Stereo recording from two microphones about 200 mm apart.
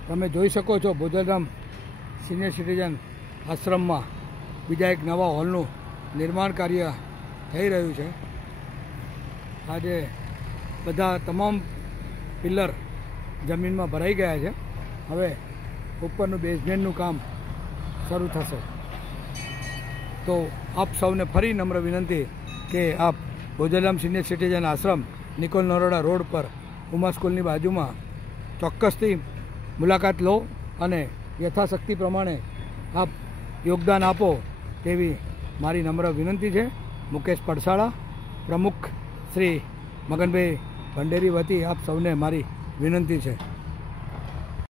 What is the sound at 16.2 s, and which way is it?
Speech, 10° right (ahead or behind).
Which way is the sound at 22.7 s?
5° left (ahead or behind).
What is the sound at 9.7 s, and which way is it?
Speech, 5° left (ahead or behind).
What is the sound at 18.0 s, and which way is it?
Speech, 10° right (ahead or behind).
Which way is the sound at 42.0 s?
Centre (ahead or behind).